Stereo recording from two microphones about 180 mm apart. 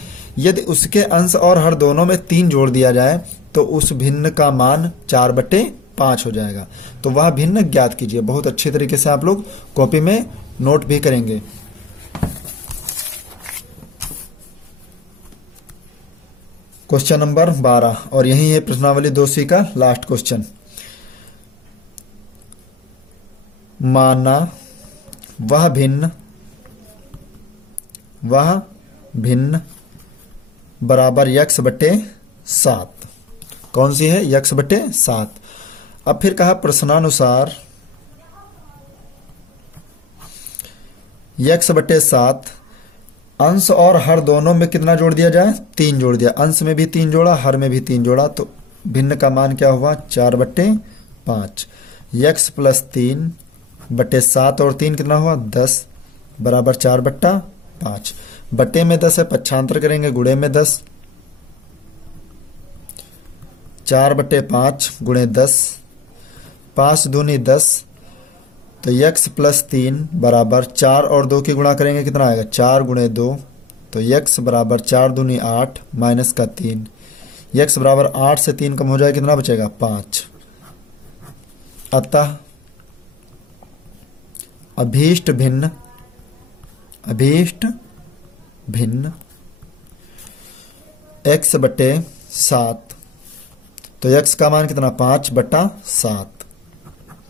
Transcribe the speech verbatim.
यदि उसके अंश और हर दोनों में तीन जोड़ दिया जाए तो उस भिन्न का मान चार बटे पाँच हो जाएगा। तो वह भिन्न ज्ञात कीजिए। बहुत अच्छे तरीके से आप लोग कॉपी में नोट भी करेंगे। क्वेश्चन नंबर बारह, और यही है प्रश्नावली दो सी का लास्ट क्वेश्चन। माना वह भिन्न वह भिन्न बराबर यक्स बटे सात। कौन सी है? यक्स बटे सात। अब फिर कहा प्रश्नानुसार यक्स बटे सात अंश और हर दोनों में कितना जोड़ दिया जाए? तीन जोड़ दिया। अंश में भी तीन जोड़ा, हर में भी तीन जोड़ा, तो भिन्न का मान क्या हुआ? चार बटे पाँच। यक्स प्लस तीन बटे सात और तीन कितना हुआ? दस बराबर चार बट्टा पाँच। बटे में दस है, पक्षांतर करेंगे, गुणे में दस, चार बटे पाँच गुणे दस, पाँच दूनी दस, तो यक्स प्लस तीन बराबर चार और दो की गुणा करेंगे, कितना आएगा? चार गुणे दो, तो यक्स बराबर चार दूनी आठ माइनस का तीन, यक्स बराबर आठ से तीन कम हो जाए, कितना बचेगा? पाँच। अतः अभीष्ट भिन्न अभीष्ट भिन्न x बटे सात, तो x का मान कितना? पाँच बटा सात।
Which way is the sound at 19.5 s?
55° left (ahead or behind).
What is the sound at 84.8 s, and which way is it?
Speech, 50° left (ahead or behind).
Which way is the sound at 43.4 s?
65° left (ahead or behind).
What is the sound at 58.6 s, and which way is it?
Speech, 45° left (ahead or behind).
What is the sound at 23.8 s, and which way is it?
Speech, 45° left (ahead or behind).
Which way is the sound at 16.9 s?
60° left (ahead or behind).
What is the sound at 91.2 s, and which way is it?
Speech, 45° left (ahead or behind).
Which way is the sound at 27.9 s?
55° left (ahead or behind).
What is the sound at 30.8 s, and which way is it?
Speech, 50° left (ahead or behind).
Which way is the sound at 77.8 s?
45° left (ahead or behind).